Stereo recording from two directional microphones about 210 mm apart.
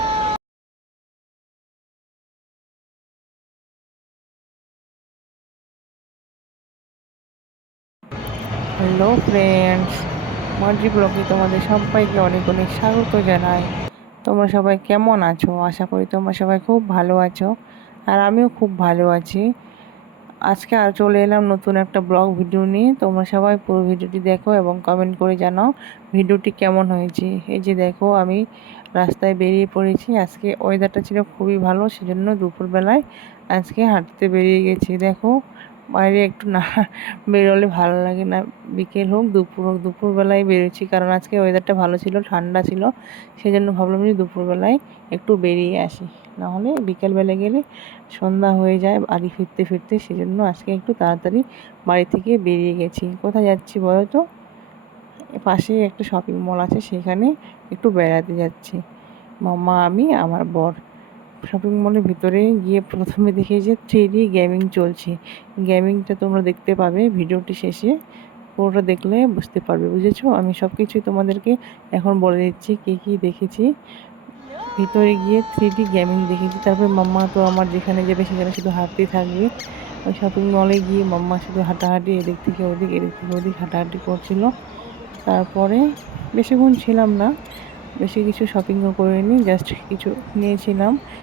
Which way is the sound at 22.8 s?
50° right (ahead or behind).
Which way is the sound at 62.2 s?
45° right (ahead or behind).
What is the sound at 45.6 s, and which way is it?
Speech, 35° right (ahead or behind).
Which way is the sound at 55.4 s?
40° right (ahead or behind).